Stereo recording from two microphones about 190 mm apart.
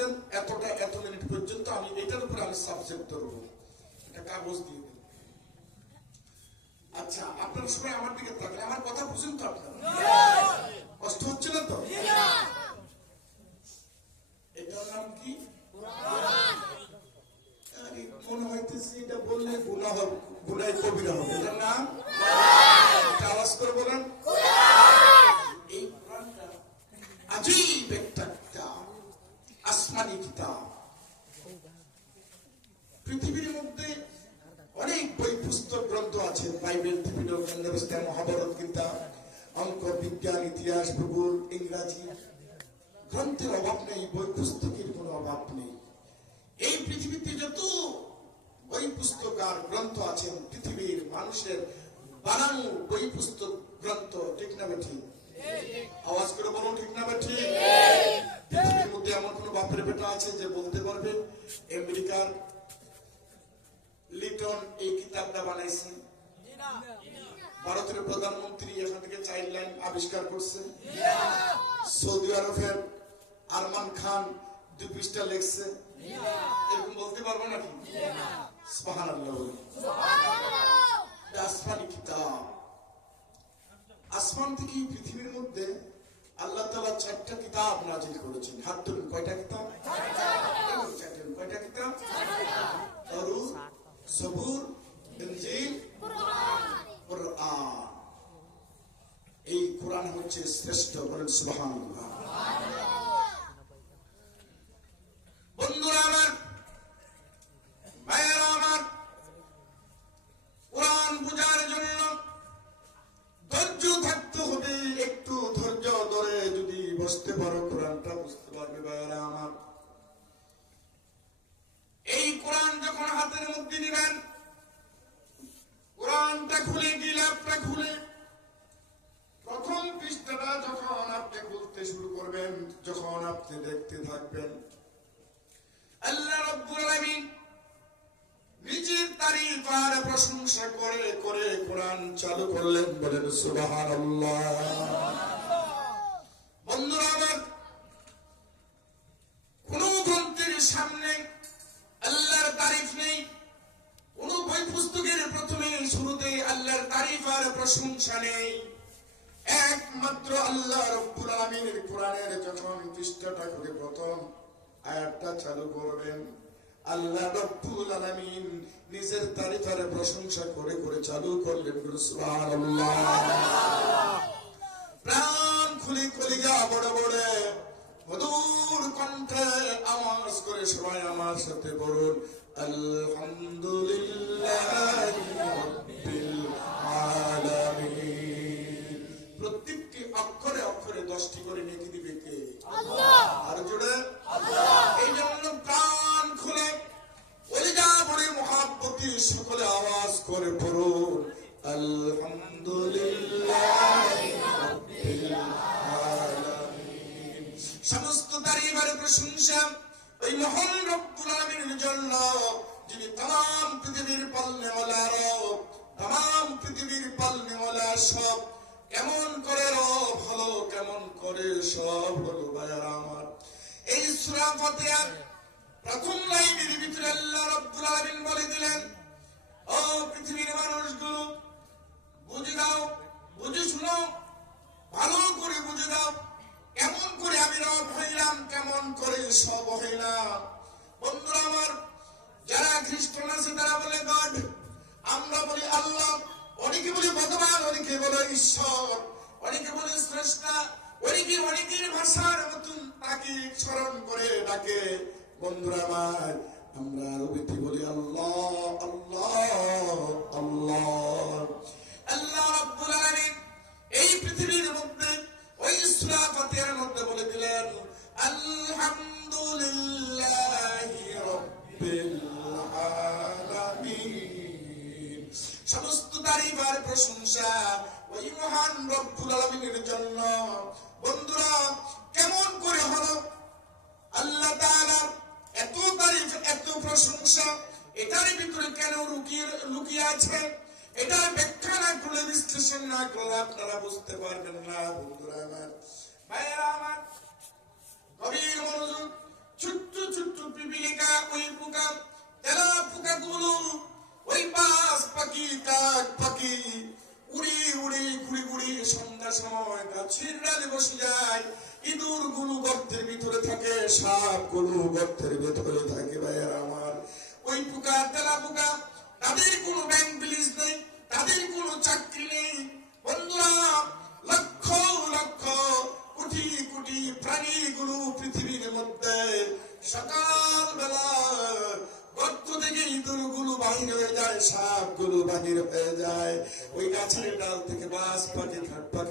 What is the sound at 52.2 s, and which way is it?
A man's voice, 60° left (ahead or behind).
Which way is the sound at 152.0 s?
60° left (ahead or behind).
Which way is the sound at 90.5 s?
30° left (ahead or behind).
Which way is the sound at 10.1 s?
35° left (ahead or behind).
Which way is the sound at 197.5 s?
60° left (ahead or behind).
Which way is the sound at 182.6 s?
60° left (ahead or behind).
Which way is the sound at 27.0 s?
60° left (ahead or behind).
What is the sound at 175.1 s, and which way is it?
Music, 60° left (ahead or behind).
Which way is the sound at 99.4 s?
60° left (ahead or behind).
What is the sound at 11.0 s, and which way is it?
Speech, 60° left (ahead or behind).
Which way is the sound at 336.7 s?
60° left (ahead or behind).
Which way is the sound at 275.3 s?
60° left (ahead or behind).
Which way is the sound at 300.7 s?
60° left (ahead or behind).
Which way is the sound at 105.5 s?
60° left (ahead or behind).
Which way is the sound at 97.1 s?
60° left (ahead or behind).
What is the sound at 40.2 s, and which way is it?
Music, 60° left (ahead or behind).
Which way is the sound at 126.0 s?
60° left (ahead or behind).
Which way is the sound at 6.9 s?
60° left (ahead or behind).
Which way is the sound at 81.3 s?
60° left (ahead or behind).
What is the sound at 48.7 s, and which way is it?
Music, 60° left (ahead or behind).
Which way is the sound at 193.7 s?
60° left (ahead or behind).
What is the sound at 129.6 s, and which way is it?
Music, 60° left (ahead or behind).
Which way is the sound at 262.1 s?
60° left (ahead or behind).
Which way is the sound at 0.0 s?
60° left (ahead or behind).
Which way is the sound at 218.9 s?
60° left (ahead or behind).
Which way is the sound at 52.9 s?
60° left (ahead or behind).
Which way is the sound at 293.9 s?
60° left (ahead or behind).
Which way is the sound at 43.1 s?
60° left (ahead or behind).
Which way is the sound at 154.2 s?
60° left (ahead or behind).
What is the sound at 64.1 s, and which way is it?
Music, 60° left (ahead or behind).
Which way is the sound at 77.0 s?
60° left (ahead or behind).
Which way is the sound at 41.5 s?
60° left (ahead or behind).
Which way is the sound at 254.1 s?
60° left (ahead or behind).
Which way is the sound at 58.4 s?
60° left (ahead or behind).